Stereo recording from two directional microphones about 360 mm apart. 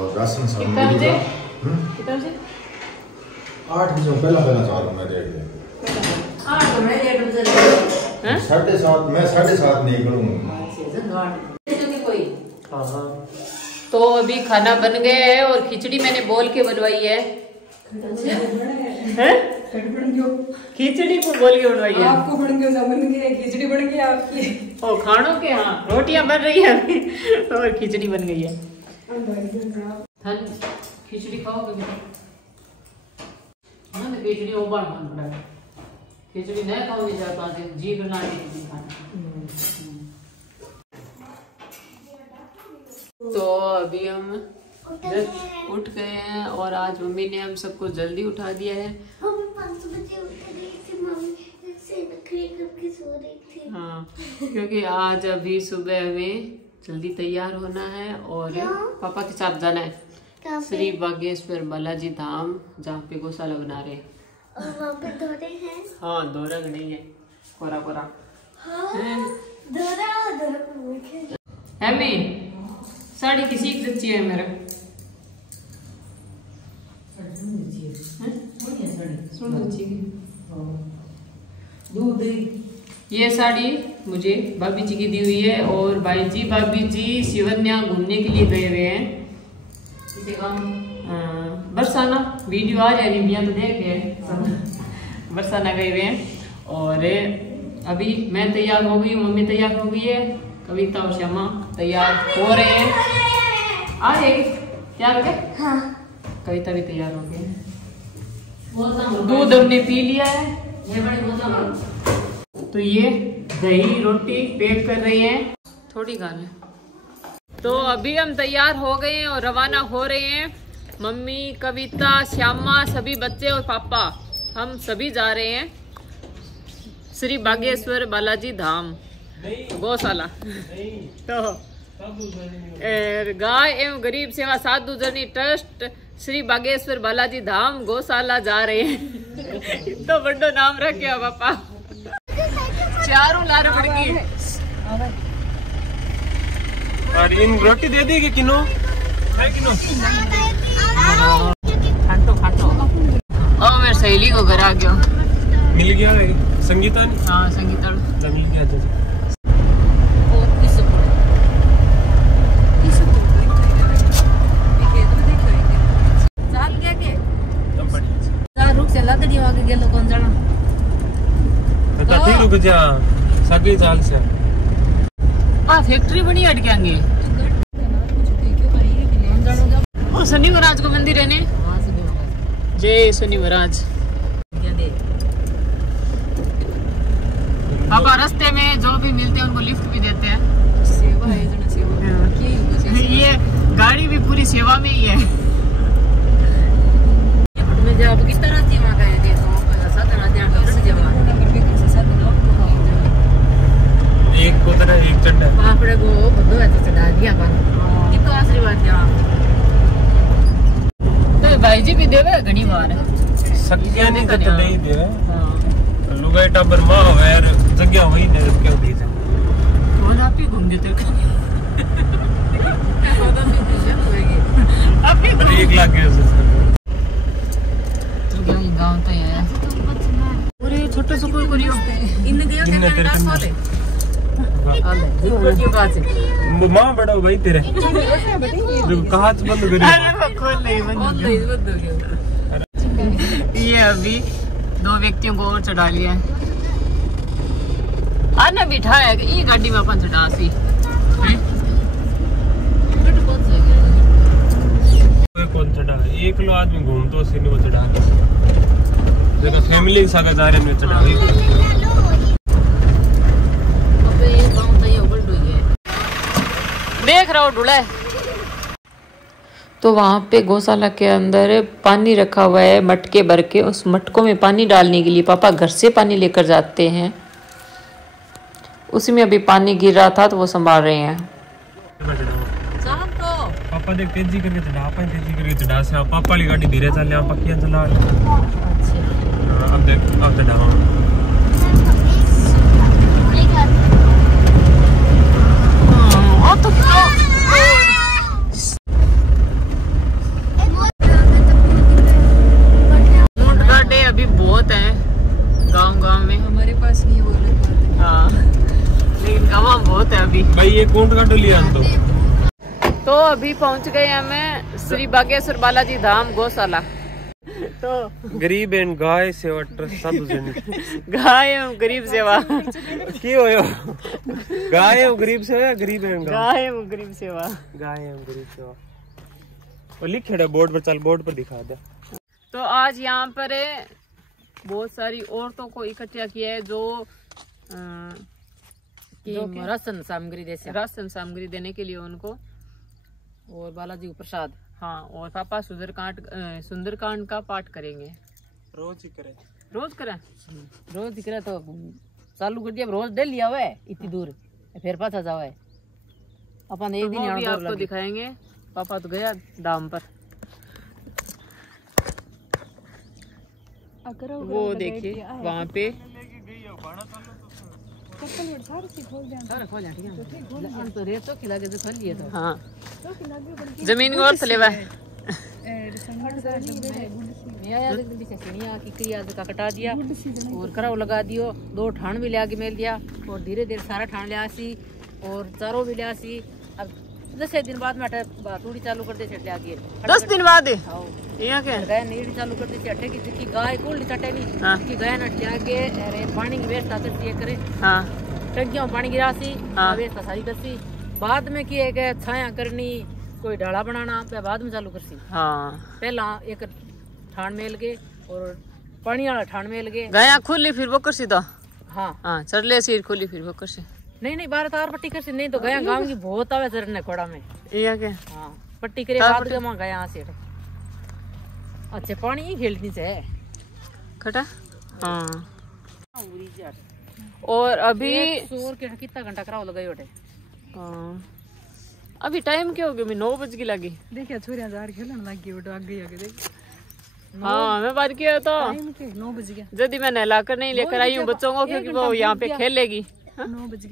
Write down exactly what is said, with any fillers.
दस इंसान मिलेगा। कितना बजे? आठ बजे पहला पहला चालू मैं रेट दे। आठ तो मैं रेट बजे हैं? साढ़े सात मैं साढ़े सात नहीं करूँगा। कोई हाँ हाँ। तो अभी खाना बन गया है और खिचड़ी मैंने बोल के बनवाई है। हैं? खिचड़ी को बोल के बनवाई है। आपको बन गया बन गया खिचड़ी बन गई आपकी। ओ खानों के हाँ रोटियां बन रही है अभी और खिचड़ी बन गई है। खिचड़ी खाओगे बेटा? हाँ तो खिचड़ी ओबार खाना पड़ेगा। खिचड़ी नहीं खाओगे जाता है जी बना के खिचड़ी खाना। तो अभी हम उठ गए हैं और आज मम्मी ने हम सबको जल्दी उठा दिया है। हाँ क्योंकि आज अभी सुबह हमें जल्दी तैयार होना है और पापा के साथ जाना है श्री बागेश्वर बालाजी धाम जहाँ पे गौशाला बना रहे हैं। और वहाँ पे दौरे हैं। हाँ दौरा नहीं है कोरा कोरा। हाँ, दौरा दौरा है मैं साड़ी किसी की जच्ची है मेरा ये साड़ी मुझे भाभी जी की दी हुई है और भाई जी भाभी जी शिवन्या घूमने के लिए गए हुए हैं। बरसाना वीडियो आ जाएगी भैया तो देख गए बरसाना गए हुए हैं और अभी मैं तैयार हो गई मम्मी तैयार हो गई है कविता और श्यामा तैयार हो रहे हैं। आ जाएगी तैयार हो गए? हाँ। कविता भी तैयार हो गई। दूध हमने पी लिया है। तो ये दही रोटी पैक कर रही हैं थोड़ी गाल। तो अभी हम तैयार हो गए हैं और रवाना हो रहे हैं। मम्मी कविता श्यामा सभी बच्चे और पापा हम सभी जा रहे हैं श्री बागेश्वर बालाजी धाम गौशाला। तो गाय एवं गरीब सेवा साधु जनी ट्रस्ट श्री बागेश्वर बालाजी धाम गौशाला जा रहे हैं। तो बड़ो नाम रखे पापा चारों लार पड़गी। और इन रोटी दे दी कि किनो है किनो खाटो खाटो। ओ मेरी सहेली को घर आ गया मिल गया है संगीता। हाँ संगीता मिल गया तो सागी साल से आ फैक्ट्री बनी हट के ओ शनि महाराज को मंदिर है ने। जय शनि महाराज। पापा रास्ते में जो भी मिलते हैं उनको लिफ्ट भी देते हैं। सेवा है जना सेवा ये गाड़ी भी पूरी सेवा में ही है। मैं जब किस तरह से वहां गए थे तो ऐसा तरह ध्यान कर जमा एक को तरह एक चढ़ा आपड़े को भगवान से चढ़ा दिया पर ये तो आशीर्वाद दिया। तो भाई जी भी देवे घणी बार सकिया नहीं कत नहीं देवे। हां लुगाई टाबर मां वेर जगह वही ने क्यों दी से और आप ही घूम देते आप ही एक लाख के तो क्या ये गांव तो है और ये छोटे से कोई करियो इन दिया के दस वाले मां बड़ा भाई तेरे कहां बंद करी। खोल नहीं ये अभी दो व्यक्तियों को और चढ़ा लिया आना बिठा है ये गाड़ी में अपन चढ़ा सी कौन चढ़ा एक लो आदमी घूम तो सीने को चढ़ा देखा फैमिली के साथ जा रहे हैं चढ़ा अबे ये गांव तो ये ओवरड हुई है देख रहा हूँ ढूंढा तो वहाँ पे गौशाला के अंदर पानी रखा हुआ है मटके भर के उस मटकों में पानी डालने के लिए पापा घर से पानी लेकर जाते हैं उसी में अभी पानी गिर रहा था तो वो संभाल रहे हैं पापा देख तेजी करके चढ़ा पापा तेजी करके चढ़ा से पापा वाली गाड़ी धीरे चल आप पक्कियां चला अच्छा अब देख अब चढ़ाओ हां तो ऊंट गाड़े अभी बहुत हैं गांव-गांव में हमारे पास नहीं वो लोग हां लेकिन गांव में बहुत है अभी भाई ये ऊंट गाड़ो लिया तो तो अभी पहुंच गए हमें श्री बागेश्वर बालाजी धाम गौशाला तो गरीब एंड गाय सेवा ट्रस्ट सब जन गाय एवं गरीब सेवा की होयो गाय एवं गरीब सेवा गरीब एवं गाय एवं गरीब सेवा गाय एवं गरीब सेवा और लिखे है बोर्ड पर चल बोर्ड पर दिखा दे तो आज यहाँ पर बहुत सारी औरतों को इकट्ठा किया है जो राशन सामग्री दे राशन सामग्री देने के लिए उनको और बालाजी को प्रसाद हाँ और पापा सुंदरकांड सुंदरकांड का पाठ करेंगे रोज ही करें रोज करें रोज ही करें तो चालू कर दिया रोज डेली आवे इतनी दूर फिर पाछा जावे अपन एक दिन भी आपको दिखाएंगे पापा तो गया दाम पर वो देखिए वहाँ पे तो रेत तो खिला के तो फल लिए था हाँ जमीन को और थलेवा का कटा दिया और कराव लगा दियो दो ठाण भी लिया के मेल दिया और धीरे धीरे सारा ठाण लिया सी और चारों भी लिया सी अब दस दिन बाद में थोड़ी चालू कर दे छट लिया गए दस दिन बाद यहाँ के गाय नीड़ी चालू कर दी अठे की की गाय कोल्ड चटे नहीं हाँ। की गाय नट लिया के अरे पानी की व्यवस्था करती करे हां टंकियों पानी गिरा सी हाँ। व्यवस्था सारी करती बाद में की है के छाया करनी कोई डाला बनाना पे बाद में चालू करसी हां पहला एक ठाण मेल के और पानी वाला ठाण मेल के गाय खुली फिर वो करसी तो हां हां चरले सिर खुली फिर वो करसी नहीं नहीं बारह तार पट्टी करसी नहीं तो गाय गांव की बहुत आवे चरने कोड़ा में ये के हां पट्टी करे बाद के मां गाय से अच्छा पानी ही खेलनी चाहिए खटा हाँ और अभी सोर के कितना घंटा कराओ लगाई उठे हाँ अभी टाइम क्या हो गया मैं नौ बज की लगी देखिए छोरियां जार खेलने लगी उठो आगे आगे देख हाँ मैं बात किया तो टाइम के नौ बज गया यदि मैं नहला कर नहीं लेकर आई हूँ बच्चों को क्योंकि वो यहाँ पे खेलेगी नौ बज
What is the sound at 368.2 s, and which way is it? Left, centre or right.
Speech, left.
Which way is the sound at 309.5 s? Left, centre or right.
Centre.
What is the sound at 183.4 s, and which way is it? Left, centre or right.
Speech, left.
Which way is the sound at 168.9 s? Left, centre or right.
Centre.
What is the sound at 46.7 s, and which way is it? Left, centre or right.
A woman's voice, centre.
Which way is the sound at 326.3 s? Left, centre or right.
Centre.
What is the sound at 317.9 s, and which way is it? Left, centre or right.
Speech, centre.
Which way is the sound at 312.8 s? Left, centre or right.
Centre.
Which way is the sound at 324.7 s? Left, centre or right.
Centre.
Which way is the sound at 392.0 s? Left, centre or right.
Right.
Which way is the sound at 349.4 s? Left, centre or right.
Centre.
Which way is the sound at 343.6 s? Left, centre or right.
Centre.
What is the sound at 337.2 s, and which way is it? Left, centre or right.
Keys jangling, centre.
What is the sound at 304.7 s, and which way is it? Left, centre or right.
Vehicle, centre.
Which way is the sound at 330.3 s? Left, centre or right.
Right.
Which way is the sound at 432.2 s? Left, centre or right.
Centre.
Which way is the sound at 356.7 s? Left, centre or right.
Centre.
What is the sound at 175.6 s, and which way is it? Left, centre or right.
Speech, centre.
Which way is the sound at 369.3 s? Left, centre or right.
Left.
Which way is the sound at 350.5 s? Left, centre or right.
Centre.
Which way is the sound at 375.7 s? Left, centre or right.
Left.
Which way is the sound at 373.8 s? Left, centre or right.
Centre.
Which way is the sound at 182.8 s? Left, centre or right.
Centre.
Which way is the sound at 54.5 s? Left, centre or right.
Centre.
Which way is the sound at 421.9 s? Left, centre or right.
Centre.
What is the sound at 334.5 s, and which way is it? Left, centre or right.
Speech, centre.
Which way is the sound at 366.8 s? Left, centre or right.
Centre.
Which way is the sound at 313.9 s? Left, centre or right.
Centre.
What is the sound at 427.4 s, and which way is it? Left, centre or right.
Speech, centre.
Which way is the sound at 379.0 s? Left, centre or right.
Centre.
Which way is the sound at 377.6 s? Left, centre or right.
Left.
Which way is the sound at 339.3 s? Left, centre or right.
Centre.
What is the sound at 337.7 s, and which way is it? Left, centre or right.
Speech, centre.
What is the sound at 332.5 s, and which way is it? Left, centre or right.
Speech, centre.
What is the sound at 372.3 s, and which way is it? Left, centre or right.
Speech, centre.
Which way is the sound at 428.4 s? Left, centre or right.
Centre.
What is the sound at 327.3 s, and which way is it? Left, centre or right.
Speech, centre.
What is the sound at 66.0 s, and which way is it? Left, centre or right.
A woman's voice, centre.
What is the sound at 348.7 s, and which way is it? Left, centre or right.
Speech, centre.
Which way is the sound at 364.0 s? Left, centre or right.
Centre.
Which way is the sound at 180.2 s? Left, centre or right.
Centre.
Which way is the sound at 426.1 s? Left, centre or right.
Centre.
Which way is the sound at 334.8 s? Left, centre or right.
Centre.